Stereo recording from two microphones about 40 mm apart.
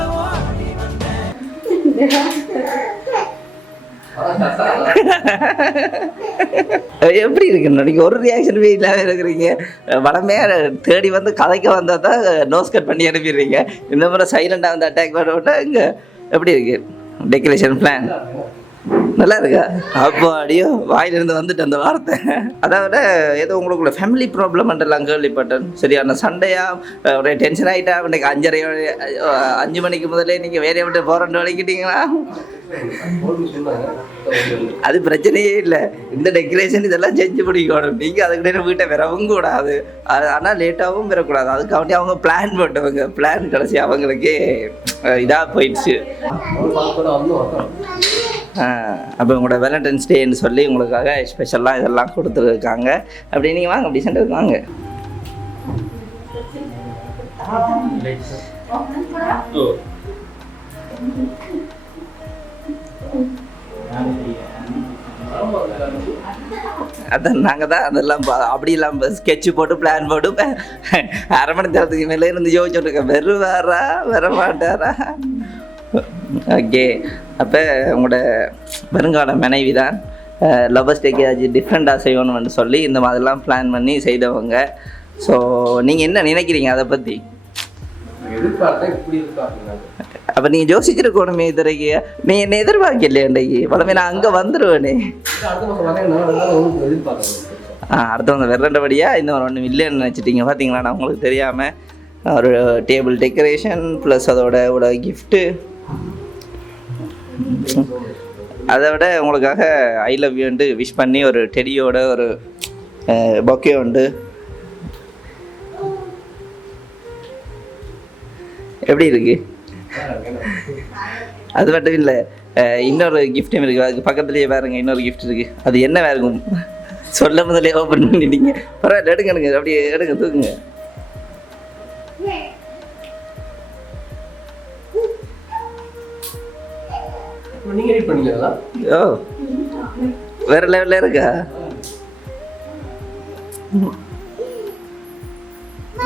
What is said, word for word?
எப்படி இருக்குன்னு நீங்க ஒரு ரியாக்ஷன் இல்லாம இருக்கிறீங்க. வளமையா தேடி வந்து கதைக்க வந்தா தான் நோஸ் கட் பண்ணி அனுப்பிடுறீங்க. இந்த முறை சைலண்டா வந்து அட்டாக் பண்ண விட்டா இங்க எப்படி இருக்கு டெக்கரேஷன் பிளான்? நல்லா இருக்கா? அப்போ அடியோ வாயிலிருந்து வந்துட்டு அந்த வார்த்தை. அதை விட ஏதோ உங்களுக்குள்ள ஃபேமிலி ப்ராப்ளம்ன்றலாம் கேள்விப்பட்டேன். சரியான சண்டையா ஒரு டென்ஷன் ஆகிட்டா இன்னைக்கு அஞ்சரை அஞ்சு மணிக்கு முதலே நீங்கள் வேலையை விட்டு போகிறோன்னு வலிக்கிட்டீங்களா? அது பிரச்சனையே இல்லை. இந்த டெக்கரேஷன் இதெல்லாம் செஞ்சு பிடிக்கணும். நீங்கள் அதுக்கிட்ட வீட்டை வரவும் கூடாது, அது ஆனால் லேட்டாகவும் வரக்கூடாது. அதுக்காண்டி அவங்க பிளான் போட்டவங்க பிளான் கடைசி அவங்களுக்கு இதாக போயிடுச்சு. அப்போ உங்களோட வேலண்டைன்ஸ் டேன்னு சொல்லி உங்களுக்காக ஸ்பெஷலாக இதெல்லாம் கொடுத்துருக்காங்க. அப்படி நீங்கள் வாங்க, அப்படி சென்டருக்கு வாங்க. அதான் நாங்கள் தான் அதெல்லாம் அப்படி இல்லாம ஸ்கெட்சு போட்டு பிளான் போட்டு அரை மணி நேரத்துக்கு மேலே இருந்து யோசிச்சுட்ருக்கேன். வருவாரா வர மாட்டாரா? ஓகே, அப்போ உங்களோட வருங்கால மனைவி தான் லவ்வர்ஸ் டேக்கு ஏதாச்சும் டிஃப்ரெண்ட்டாக செய்யணும்னு சொல்லி இந்த மாதிரிலாம் பிளான் பண்ணி செய்தவங்க. ஸோ நீங்கள் என்ன நினைக்கிறீங்க அதை பற்றி? அப்போ நீங்கள் யோசிச்சிருக்கணுமே இதுவரைக்கு. நீ என்ன எதிர்பார்க்கலையே இன்றைக்கு? படமே நான் அங்கே வந்துடுவேனே. ஆ அடுத்த வந்து வெள்ளண்டபடியாக இந்த ஒரு ஒன்றும் இல்லைன்னு நினச்சிட்டிங்க பார்த்தீங்களா? நான் உங்களுக்கு தெரியாமல் ஒரு டேபிள் டெக்கரேஷன் ப்ளஸ் அதோட ஒரு கிஃப்ட்டு, அதை விட உங்களுக்காக ஐ லவ் யூன்ட்டு விஷ் பண்ணி ஒரு டெடியோட ஒரு பொக்கே உண்டு. எப்படி இருக்கு? அது மட்டும் இல்லை, இன்னொரு கிஃப்ட்டும் இருக்குது. அதுக்கு பக்கத்துலேயே பாருங்க இன்னொரு கிஃப்ட் இருக்குது. அது என்ன வேறுக்கும் சொல்ல முதலே ஓப்பன் பண்ணிட்டீங்க. பரவாயில்ல, எடுங்க எடுங்க அப்படியே எடுங்க, தூக்குங்க. நீங்க ரீட் பண்ணீங்களா? ஓ வேற லெவல்ல இருக்கா?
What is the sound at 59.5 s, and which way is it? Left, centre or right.
Speech, right.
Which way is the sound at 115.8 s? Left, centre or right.
Right.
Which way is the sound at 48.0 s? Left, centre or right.
Centre.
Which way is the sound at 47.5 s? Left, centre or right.
Centre.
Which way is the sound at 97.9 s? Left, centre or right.
Left.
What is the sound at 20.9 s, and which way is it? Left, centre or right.
A man's voice, centre.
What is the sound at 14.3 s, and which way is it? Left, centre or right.
Speech, centre.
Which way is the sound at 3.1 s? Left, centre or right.
Left.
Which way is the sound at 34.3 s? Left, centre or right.
Centre.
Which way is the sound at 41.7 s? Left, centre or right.
Centre.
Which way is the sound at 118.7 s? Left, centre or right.
Centre.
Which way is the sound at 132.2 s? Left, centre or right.
Right.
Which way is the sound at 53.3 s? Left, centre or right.
Centre.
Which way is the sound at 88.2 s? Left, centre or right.
Centre.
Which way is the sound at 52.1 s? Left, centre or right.
Centre.